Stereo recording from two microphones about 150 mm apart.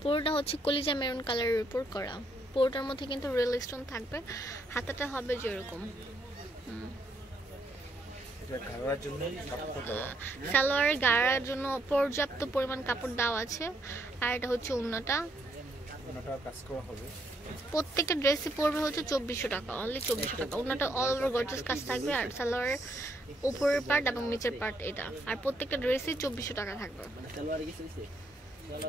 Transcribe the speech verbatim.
পুরোটা হচ্ছে কলিজা মেরুন কালারের উপর করা। পুরোটার মধ্যে কিন্তু রিয়েল স্টোন থাকবে। হাতাটা হবে যেরকম, সালোয়ারের গাড়ার জন্য পর্যাপ্ত পরিমাণ কাপড় দেওয়া আছে। আর এটা হচ্ছে ওড়নাটা, প্রত্যেকটা ড্রেসে পড়বে হচ্ছে চব্বিশশো টাকা, অনলি চব্বিশশো টাকা। ওড়নাটা অল ওভার গর্জিয়াস কাজ থাকবে। আর সালোয়ারের উপরের পার্ট এবং নিচের পার্ট এটা, আর প্রত্যেকটা ড্রেসে চব্বিশশো টাকা থাকবে।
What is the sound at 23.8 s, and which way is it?
Speech, 15° left (ahead or behind).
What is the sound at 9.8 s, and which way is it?
A woman's voice, 10° left (ahead or behind).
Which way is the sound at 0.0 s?
40° left (ahead or behind).